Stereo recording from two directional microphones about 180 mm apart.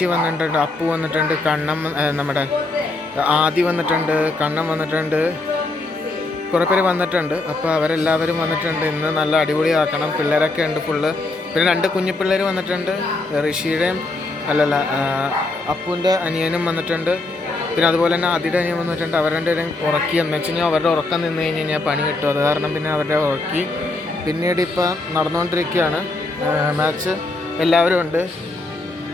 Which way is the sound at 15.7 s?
20° right (ahead or behind).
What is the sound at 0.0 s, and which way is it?
Speech, 10° right (ahead or behind).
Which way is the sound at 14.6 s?
5° right (ahead or behind).